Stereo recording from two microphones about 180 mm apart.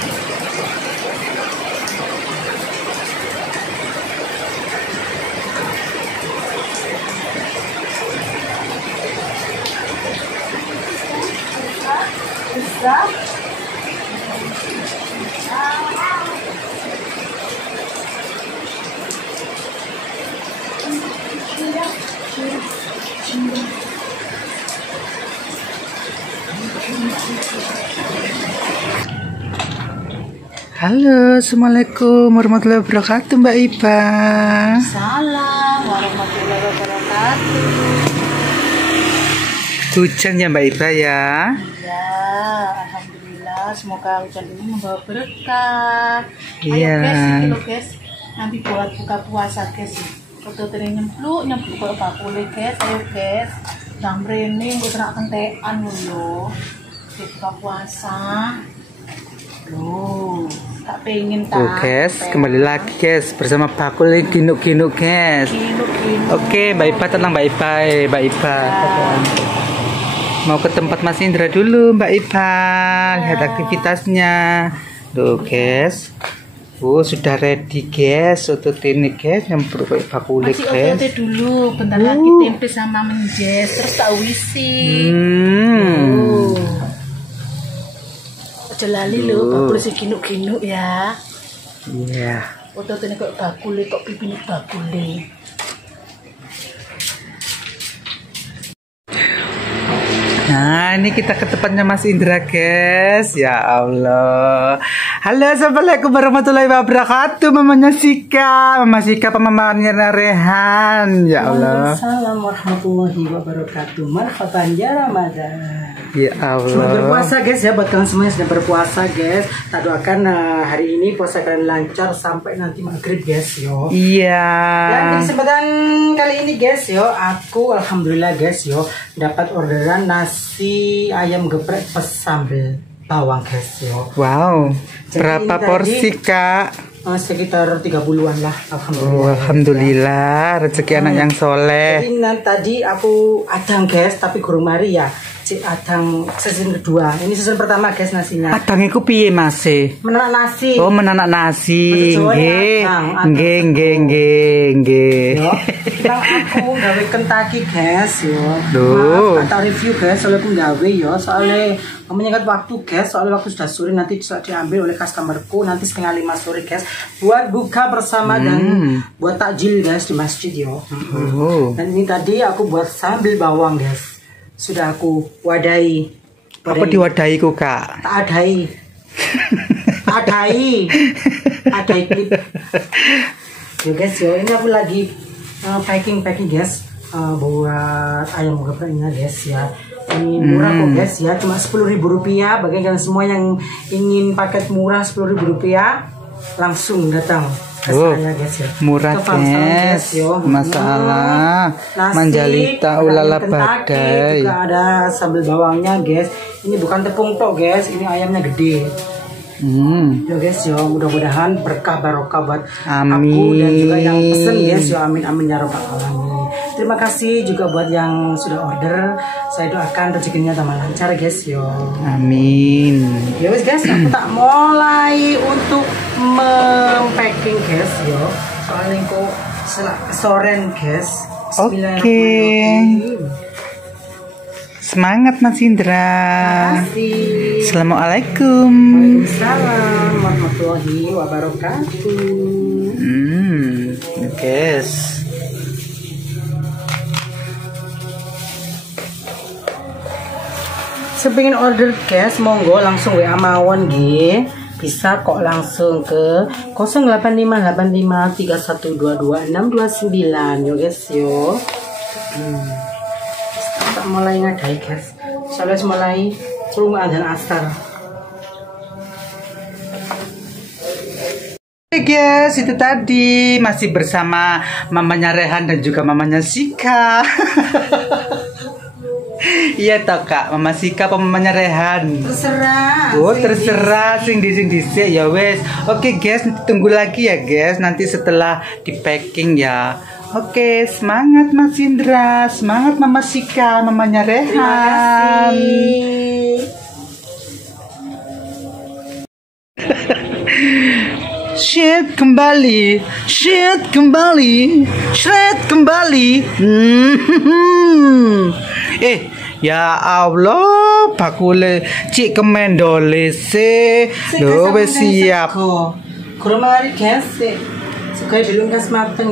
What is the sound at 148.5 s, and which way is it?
Mantra, 10° right (ahead or behind).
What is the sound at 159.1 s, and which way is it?
Speech, centre (ahead or behind).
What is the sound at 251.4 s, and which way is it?
Speech, 10° left (ahead or behind).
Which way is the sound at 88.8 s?
10° left (ahead or behind).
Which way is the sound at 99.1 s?
25° left (ahead or behind).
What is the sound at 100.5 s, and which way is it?
A woman's voice, 10° left (ahead or behind).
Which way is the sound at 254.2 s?
5° left (ahead or behind).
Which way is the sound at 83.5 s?
15° left (ahead or behind).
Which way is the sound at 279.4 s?
10° right (ahead or behind).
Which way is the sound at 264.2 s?
Centre (ahead or behind).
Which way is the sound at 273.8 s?
5° left (ahead or behind).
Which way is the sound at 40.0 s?
5° left (ahead or behind).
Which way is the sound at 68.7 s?
Centre (ahead or behind).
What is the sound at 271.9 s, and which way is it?
Speech, centre (ahead or behind).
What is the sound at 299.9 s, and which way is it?
Chuckle, 5° left (ahead or behind).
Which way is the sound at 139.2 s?
Centre (ahead or behind).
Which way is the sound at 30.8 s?
5° left (ahead or behind).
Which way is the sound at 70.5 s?
Centre (ahead or behind).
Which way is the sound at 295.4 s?
5° left (ahead or behind).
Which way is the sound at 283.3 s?
10° right (ahead or behind).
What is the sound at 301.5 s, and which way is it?
Speech, 5° left (ahead or behind).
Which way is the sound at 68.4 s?
15° left (ahead or behind).